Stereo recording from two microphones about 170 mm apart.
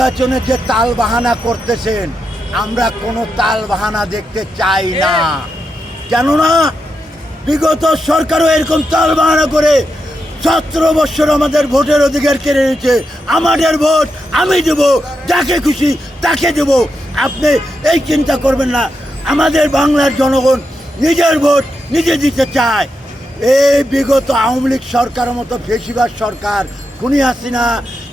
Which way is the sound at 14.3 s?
Centre (ahead or behind).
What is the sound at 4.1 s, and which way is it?
Speech, 25° right (ahead or behind).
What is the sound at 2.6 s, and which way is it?
A man's voice, centre (ahead or behind).